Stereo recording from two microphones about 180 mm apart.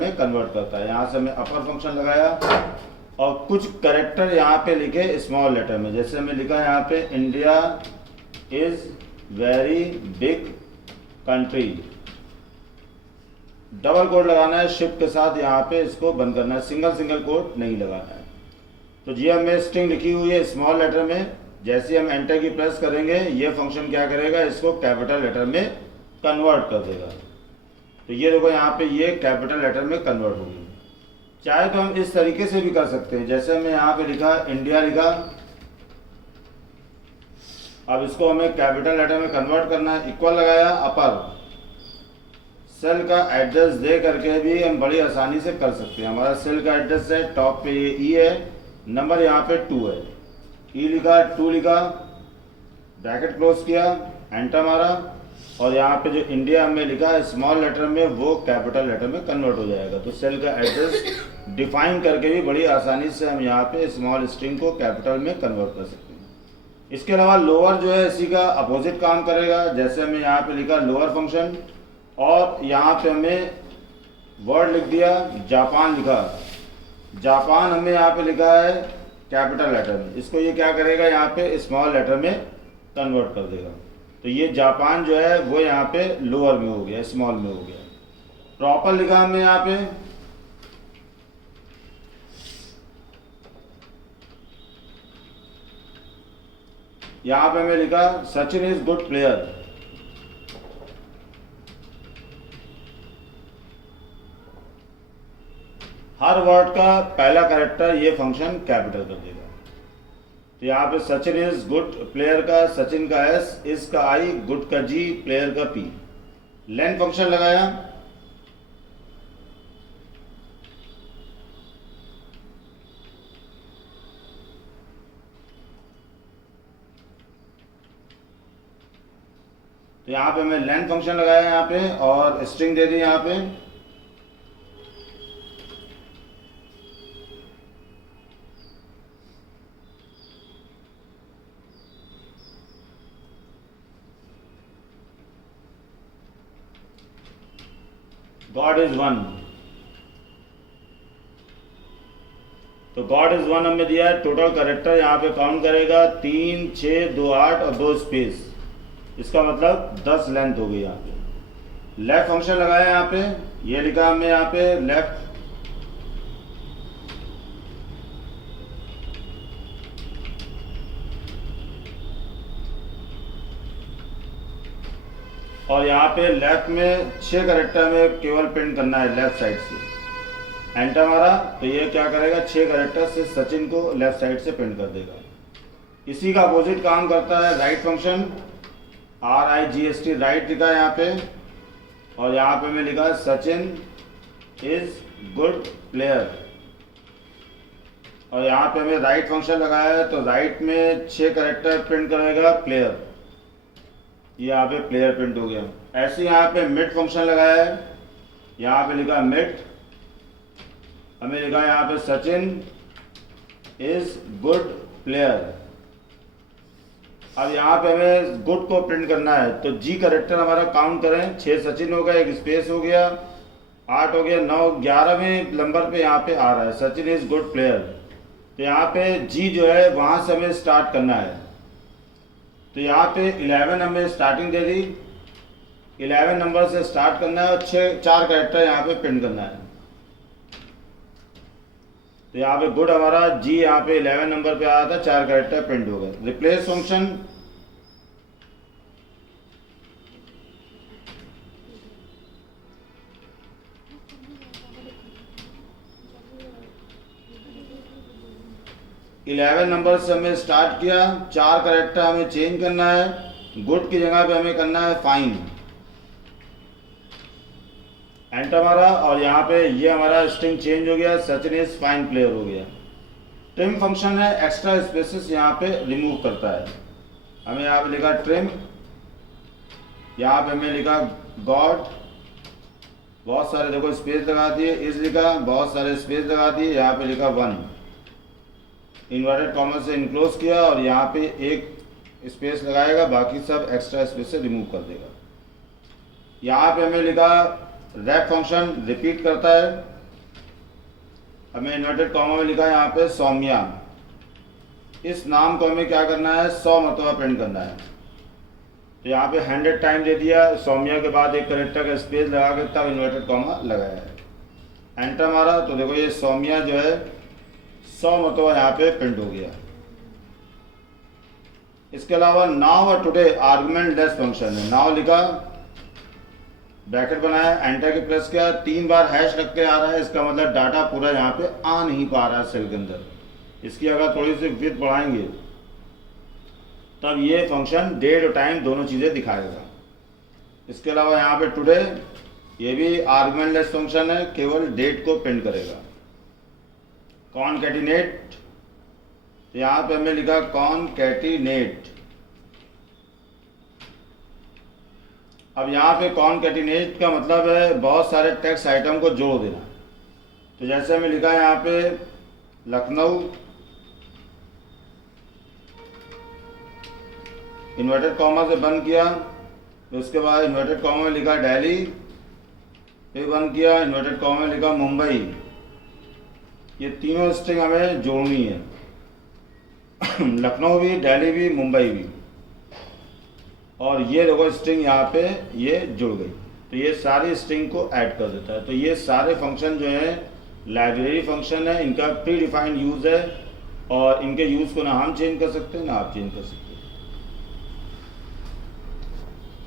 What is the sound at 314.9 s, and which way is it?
A man's voice, 50° right (ahead or behind).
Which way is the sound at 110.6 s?
50° right (ahead or behind).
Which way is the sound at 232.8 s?
50° right (ahead or behind).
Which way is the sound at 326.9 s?
50° right (ahead or behind).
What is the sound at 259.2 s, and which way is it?
Speech, 50° right (ahead or behind).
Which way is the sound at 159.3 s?
55° right (ahead or behind).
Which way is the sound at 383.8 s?
50° right (ahead or behind).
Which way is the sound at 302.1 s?
50° right (ahead or behind).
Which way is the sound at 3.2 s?
50° right (ahead or behind).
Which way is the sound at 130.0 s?
50° right (ahead or behind).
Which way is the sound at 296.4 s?
55° right (ahead or behind).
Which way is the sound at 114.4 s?
50° right (ahead or behind).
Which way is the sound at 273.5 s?
50° right (ahead or behind).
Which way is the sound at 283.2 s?
55° right (ahead or behind).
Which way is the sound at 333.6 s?
50° right (ahead or behind).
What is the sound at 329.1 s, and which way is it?
Speech, 50° right (ahead or behind).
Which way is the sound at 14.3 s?
50° right (ahead or behind).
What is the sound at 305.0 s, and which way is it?
A man's voice, 50° right (ahead or behind).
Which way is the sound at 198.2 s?
50° right (ahead or behind).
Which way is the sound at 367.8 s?
50° right (ahead or behind).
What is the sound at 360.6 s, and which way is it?
Speech, 50° right (ahead or behind).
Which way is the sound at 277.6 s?
50° right (ahead or behind).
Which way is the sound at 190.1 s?
50° right (ahead or behind).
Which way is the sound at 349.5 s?
55° right (ahead or behind).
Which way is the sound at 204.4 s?
55° right (ahead or behind).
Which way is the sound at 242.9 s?
50° right (ahead or behind).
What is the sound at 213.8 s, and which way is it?
Speech, 55° right (ahead or behind).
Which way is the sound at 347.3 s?
55° right (ahead or behind).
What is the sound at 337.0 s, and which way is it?
Speech, 50° right (ahead or behind).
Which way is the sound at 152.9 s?
55° right (ahead or behind).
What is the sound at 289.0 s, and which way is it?
A man's voice, 50° right (ahead or behind).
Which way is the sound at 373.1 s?
50° right (ahead or behind).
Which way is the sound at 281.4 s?
50° right (ahead or behind).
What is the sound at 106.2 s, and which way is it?
Speech, 50° right (ahead or behind).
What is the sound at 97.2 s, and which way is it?
Speech, 50° right (ahead or behind).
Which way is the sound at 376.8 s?
50° right (ahead or behind).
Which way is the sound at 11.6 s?
50° right (ahead or behind).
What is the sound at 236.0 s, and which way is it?
A man's voice, 50° right (ahead or behind).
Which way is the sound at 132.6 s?
50° right (ahead or behind).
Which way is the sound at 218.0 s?
50° right (ahead or behind).